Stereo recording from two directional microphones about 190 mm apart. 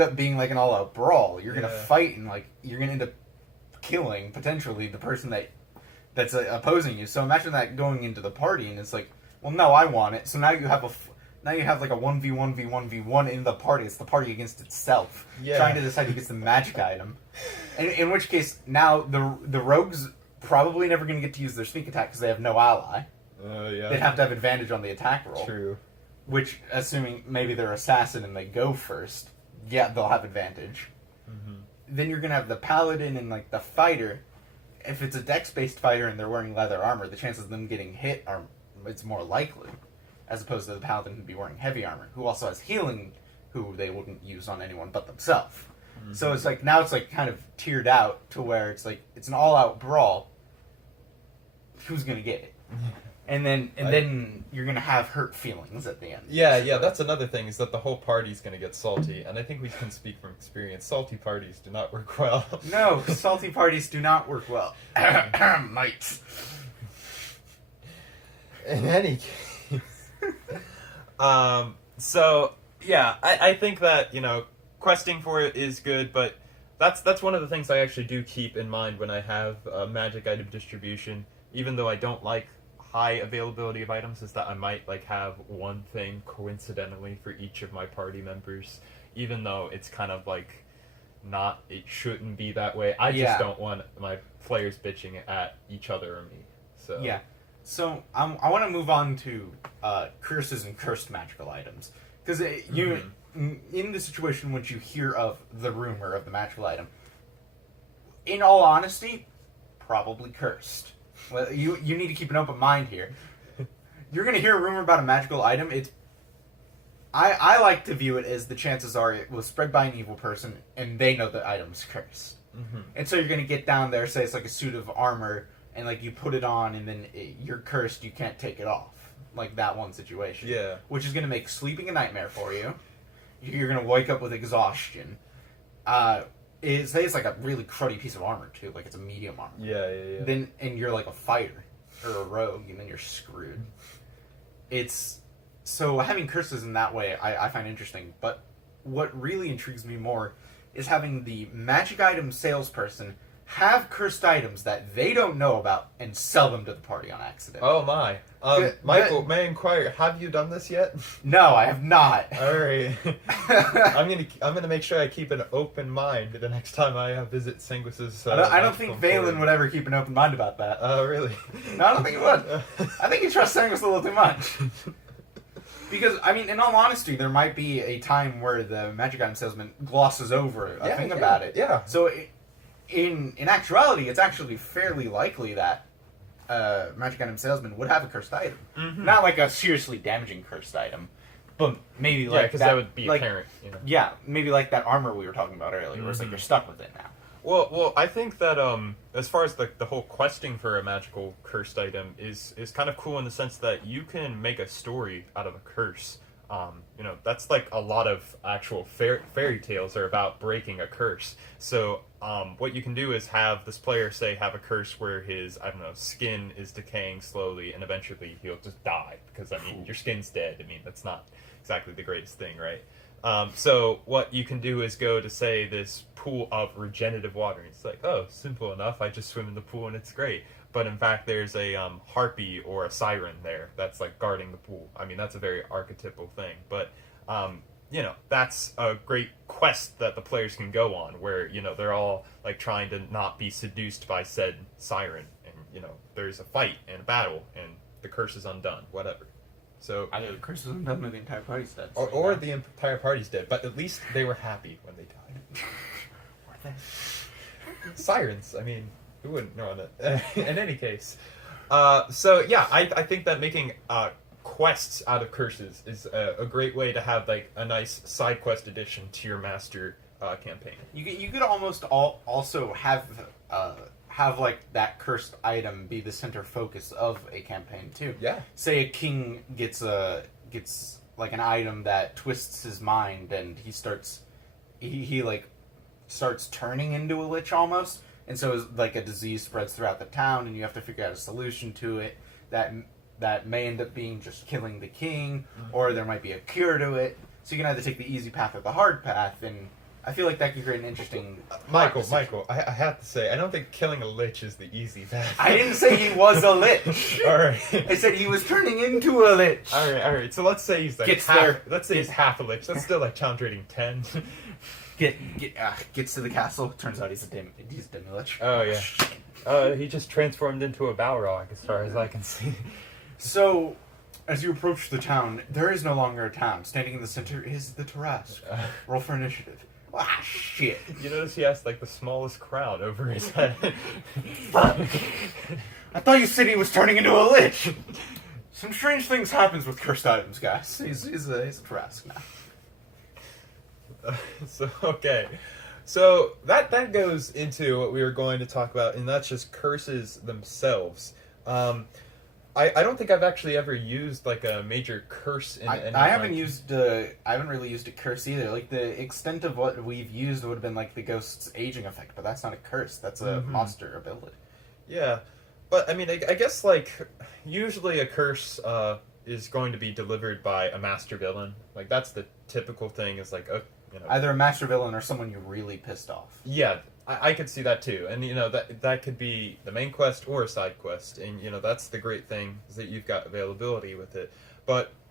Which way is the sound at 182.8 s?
15° left (ahead or behind).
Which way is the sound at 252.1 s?
20° right (ahead or behind).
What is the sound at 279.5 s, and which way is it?
Speech, 15° left (ahead or behind).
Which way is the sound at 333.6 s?
10° right (ahead or behind).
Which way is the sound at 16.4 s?
15° left (ahead or behind).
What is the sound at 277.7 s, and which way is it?
Speech, 15° left (ahead or behind).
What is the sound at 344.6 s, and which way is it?
Speech, 20° right (ahead or behind).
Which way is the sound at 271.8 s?
15° left (ahead or behind).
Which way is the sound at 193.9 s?
10° left (ahead or behind).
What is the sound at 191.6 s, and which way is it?
Speech, 10° left (ahead or behind).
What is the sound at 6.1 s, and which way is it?
Speech, 15° left (ahead or behind).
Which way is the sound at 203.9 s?
15° right (ahead or behind).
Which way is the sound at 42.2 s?
15° left (ahead or behind).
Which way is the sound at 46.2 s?
15° left (ahead or behind).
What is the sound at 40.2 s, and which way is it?
Speech, 15° left (ahead or behind).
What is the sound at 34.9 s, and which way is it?
Speech, 15° left (ahead or behind).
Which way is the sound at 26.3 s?
15° left (ahead or behind).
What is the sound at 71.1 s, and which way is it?
Speech, 15° right (ahead or behind).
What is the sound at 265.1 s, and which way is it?
Speech, 20° right (ahead or behind).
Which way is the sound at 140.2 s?
15° left (ahead or behind).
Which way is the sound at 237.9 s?
15° right (ahead or behind).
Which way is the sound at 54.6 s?
15° left (ahead or behind).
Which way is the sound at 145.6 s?
15° left (ahead or behind).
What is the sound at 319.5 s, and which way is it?
Speech, 10° right (ahead or behind).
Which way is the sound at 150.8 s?
15° left (ahead or behind).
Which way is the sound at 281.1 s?
15° left (ahead or behind).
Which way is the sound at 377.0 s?
15° right (ahead or behind).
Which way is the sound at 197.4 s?
15° right (ahead or behind).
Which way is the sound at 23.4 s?
20° right (ahead or behind).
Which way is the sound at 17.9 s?
15° left (ahead or behind).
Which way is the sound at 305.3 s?
15° left (ahead or behind).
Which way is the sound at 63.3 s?
15° left (ahead or behind).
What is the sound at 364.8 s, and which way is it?
Speech, 20° right (ahead or behind).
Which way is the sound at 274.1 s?
15° left (ahead or behind).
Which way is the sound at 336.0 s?
10° left (ahead or behind).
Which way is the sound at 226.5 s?
15° right (ahead or behind).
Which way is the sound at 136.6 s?
15° left (ahead or behind).